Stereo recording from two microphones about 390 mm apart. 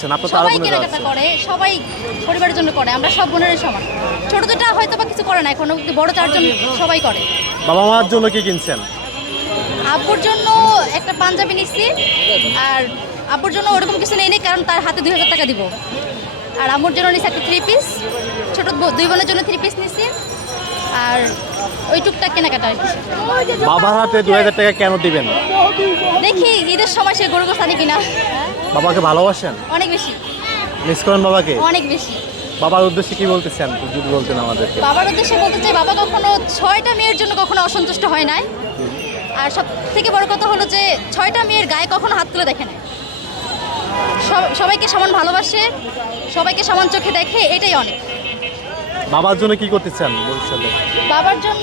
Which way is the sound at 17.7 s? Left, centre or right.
Left.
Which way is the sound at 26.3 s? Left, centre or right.
Left.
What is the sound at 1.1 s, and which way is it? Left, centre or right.
Speech, left.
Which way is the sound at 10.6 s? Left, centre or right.
Left.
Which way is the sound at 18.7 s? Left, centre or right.
Left.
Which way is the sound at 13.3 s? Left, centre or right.
Left.